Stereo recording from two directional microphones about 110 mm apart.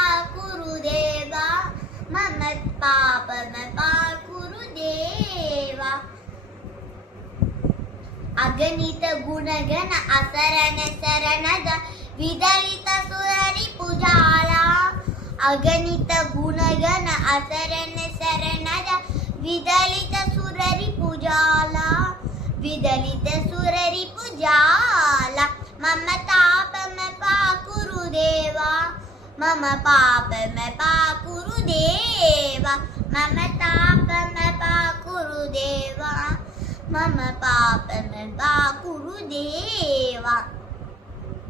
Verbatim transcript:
गुरुदेवा मम पापमपा गुरुदेवा अगणित गुणगण असरण शरणद विदलित सुररि पुजाला अगणित गुणगण असरण शरणद विदलित सुररि पुजाला विदलित सुररि पुजाला मम तापमपा गुरुदेवा मम पापमपा गुरुदेवा मम तापमपा गुरुदेवा मम पापमपा गुरुदेवा।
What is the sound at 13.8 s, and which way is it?
Child singing, 45° right (ahead or behind).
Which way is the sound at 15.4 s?
5° right (ahead or behind).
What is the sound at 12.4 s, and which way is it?
Child singing, 40° right (ahead or behind).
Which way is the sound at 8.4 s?
55° right (ahead or behind).